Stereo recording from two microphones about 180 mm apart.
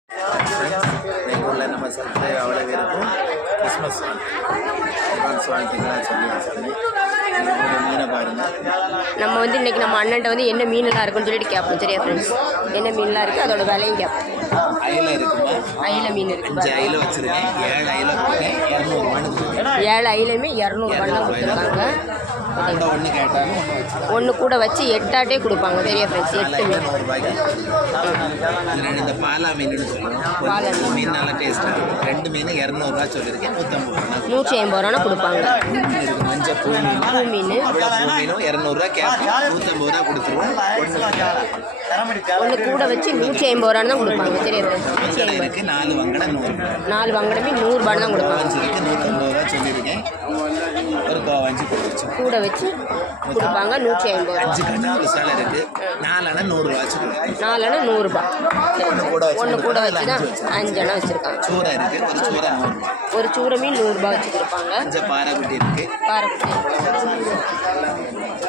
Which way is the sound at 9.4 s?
5° left (ahead or behind).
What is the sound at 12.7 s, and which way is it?
Speech, 15° right (ahead or behind).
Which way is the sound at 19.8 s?
5° right (ahead or behind).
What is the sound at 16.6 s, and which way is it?
A man's voice, 65° right (ahead or behind).